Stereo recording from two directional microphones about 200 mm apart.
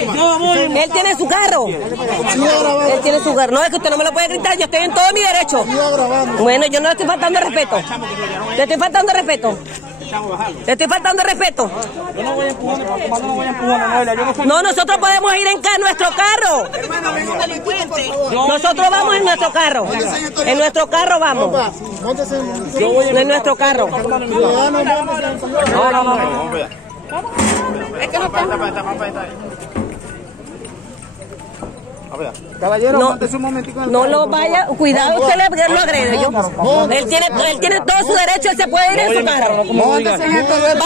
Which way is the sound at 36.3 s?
20° right (ahead or behind).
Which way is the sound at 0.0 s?
25° right (ahead or behind).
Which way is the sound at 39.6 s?
60° right (ahead or behind).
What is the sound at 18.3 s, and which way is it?
A man's voice, 30° right (ahead or behind).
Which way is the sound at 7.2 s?
10° right (ahead or behind).